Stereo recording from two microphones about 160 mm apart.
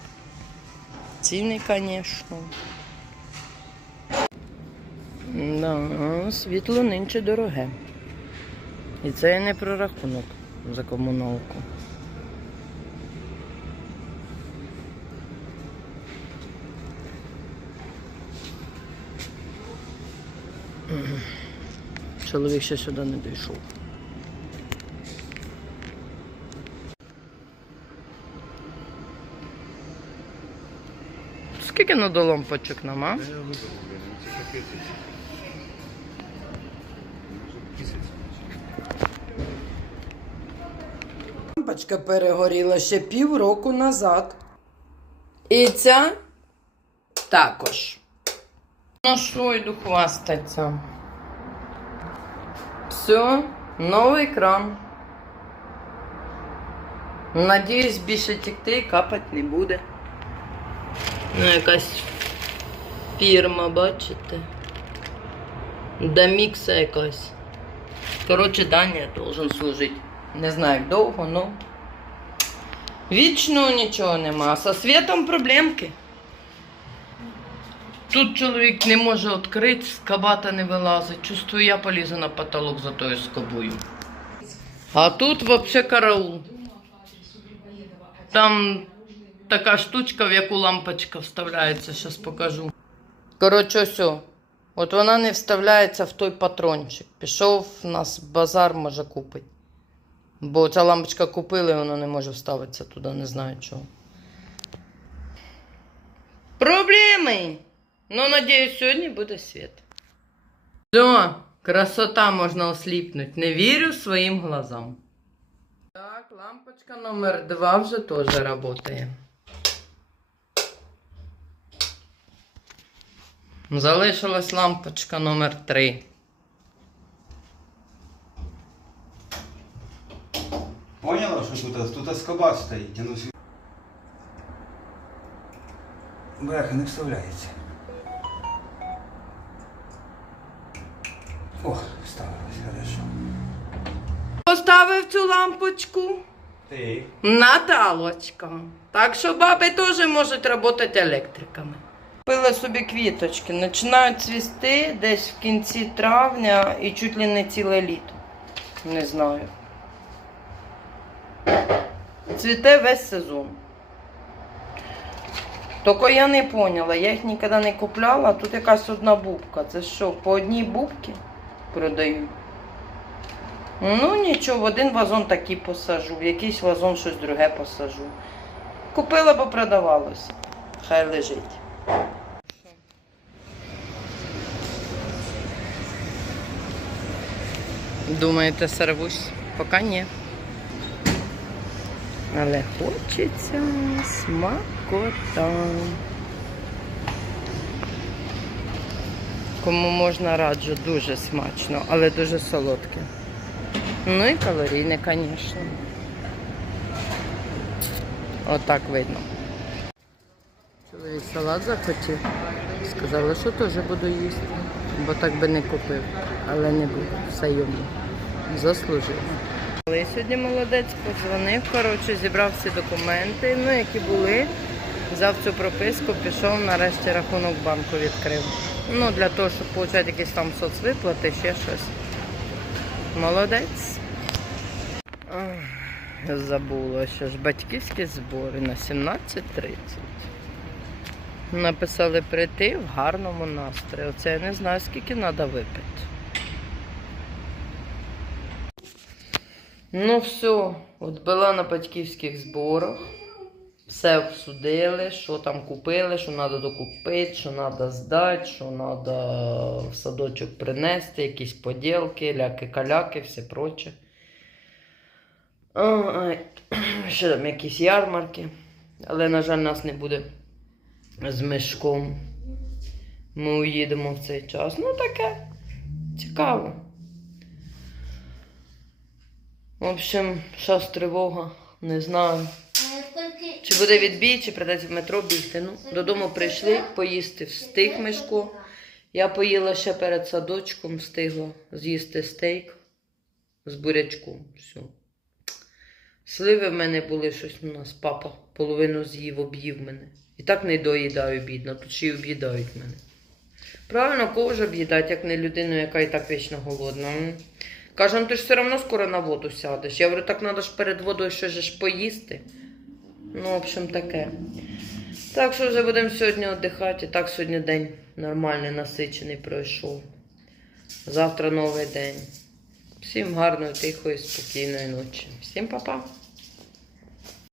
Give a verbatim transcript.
Ціни, звісно. Да, світло нинче дороге. І це не прорахунок за комуналку. Чоловік ще сюди не дійшов. Скільки надо лампочок нам, а? Лампочка перегоріла ще півроку назад. І ця також. Ну що, йду хвастатися. Все, новий кран. Надіюсь, більше текти і капати не буде. Ну, якась фірма, бачите? Домікса якась. Коротше, Даня должен служити. Не знаю, як довго, но вічно нічого нема. Со світом проблемки. Тут чоловік не може відкрити, з кабата не вилазить. Чувствую, я полізу на потолок за тою скобою. А тут взагалі караул. Там така штучка, в яку лампочка вставляється, зараз покажу. Коротше, все. От вона не вставляється в той патрончик. Пішов у нас базар, може купити. Бо ця лампочка купили, вона не може вставитися туди, не знаю чого. Проблеми! Ну, надіюсь, сьогодні буде світ. Все, красота, можна осліпнути. Не вірю своїм глазам. Так, лампочка номер два вже теж працює. Залишилась лампочка номер три. Поняла, що тут, тут скоба стоїть? Бляха, не вставляється. О, вставилось, хорошо. Поставив цю лампочку? Ти? Наталочка. Так що баби теж можуть працювати електриками. Купила собі квіточки. Починають цвісти десь в кінці травня і чуть ли не ціле літо. Не знаю. Цвіте весь сезон. Тільки я не поняла, я їх ніколи не купляла, тут якась одна бубка. Це що, по одній бубці продають? Ну нічого, в один вазон такий посажу, в якийсь вазон щось друге посажу. Купила, бо продавалося. Хай лежить. Думаєте, сорвусь? Поки ні. Але хочеться смакота. Кому можна, раджу, дуже смачно, але дуже солодке. Ну і калорійне, звісно. Отак видно. Чоловік салат захотів. Сказала, що теж буду їсти, бо так би не купив. Але не буду, все йому. Заслужив. Але сьогодні молодець подзвонив, коротше, зібрав всі документи, ну, які були. Взяв цю прописку, пішов, нарешті рахунок банку відкрив. Ну, для того, щоб отримати якісь там соцвиплати, ще щось. Молодець. Ох, забула, що ж батьківські збори на сімнадцять тридцять. Написали прийти в гарному настрої. Оце я не знаю, скільки треба випити. Ну все, от була на батьківських зборах. Все обсудили, що там купили, що треба докупити, що треба здати, що треба в садочок принести, якісь поділки, ляки-каляки, все проче. Ой, ще там якісь ярмарки. Але, на жаль, нас не буде з Мишком. Ми уїдемо в цей час. Ну, таке цікаво. В общем, зараз тривога, не знаю. Чи буде відбій, чи придеться в метро бігти. Ну, додому прийшли, поїсти встиг Мишко. Я поїла ще перед садочком, встигла з'їсти стейк з бурячком. Все. Сливи в мене були, щось у нас папа половину з'їв, об'їв мене. І так не доїдаю, бідно, тут ще й об'їдають мене. Правильно, кого ж об'їдати, як не людину, яка і так вічно голодна. Каже, ну ти ж все одно скоро на воду сядеш. Я говорю, так треба ж перед водою щось ж поїсти. Ну, в общем, таке. Так що вже будемо сьогодні віддихати. І так сьогодні день нормальний, насичений пройшов. Завтра новий день. Всім гарної, тихої, спокійної ночі. Всім па-па.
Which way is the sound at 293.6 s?
10° left (ahead or behind).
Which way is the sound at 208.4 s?
25° left (ahead or behind).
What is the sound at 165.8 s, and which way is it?
Speech, 15° left (ahead or behind).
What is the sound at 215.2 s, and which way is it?
Speech, 20° left (ahead or behind).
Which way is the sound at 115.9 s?
20° left (ahead or behind).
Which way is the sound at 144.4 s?
5° left (ahead or behind).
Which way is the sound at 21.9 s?
5° left (ahead or behind).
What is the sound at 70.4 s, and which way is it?
Speech, 20° left (ahead or behind).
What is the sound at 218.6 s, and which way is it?
Speech, 20° left (ahead or behind).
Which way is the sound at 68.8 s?
30° left (ahead or behind).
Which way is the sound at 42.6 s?
35° right (ahead or behind).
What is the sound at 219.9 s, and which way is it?
Speech, 10° left (ahead or behind).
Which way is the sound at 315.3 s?
10° left (ahead or behind).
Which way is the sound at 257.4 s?
15° left (ahead or behind).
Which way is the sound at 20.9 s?
5° left (ahead or behind).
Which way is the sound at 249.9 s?
5° left (ahead or behind).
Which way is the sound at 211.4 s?
20° left (ahead or behind).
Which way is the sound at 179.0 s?
10° left (ahead or behind).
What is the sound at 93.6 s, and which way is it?
Speech, 5° left (ahead or behind).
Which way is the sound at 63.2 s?
55° left (ahead or behind).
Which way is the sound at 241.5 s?
10° left (ahead or behind).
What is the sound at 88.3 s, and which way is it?
Speech, 10° left (ahead or behind).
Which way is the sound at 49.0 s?
Centre (ahead or behind).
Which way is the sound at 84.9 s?
Centre (ahead or behind).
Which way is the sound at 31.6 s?
15° left (ahead or behind).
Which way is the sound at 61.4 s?
50° left (ahead or behind).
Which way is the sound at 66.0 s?
50° left (ahead or behind).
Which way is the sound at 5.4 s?
5° left (ahead or behind).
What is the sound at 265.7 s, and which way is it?
Speech, 10° left (ahead or behind).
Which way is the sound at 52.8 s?
15° left (ahead or behind).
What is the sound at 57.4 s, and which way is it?
Speech, 15° left (ahead or behind).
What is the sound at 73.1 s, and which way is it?
Speech, 10° left (ahead or behind).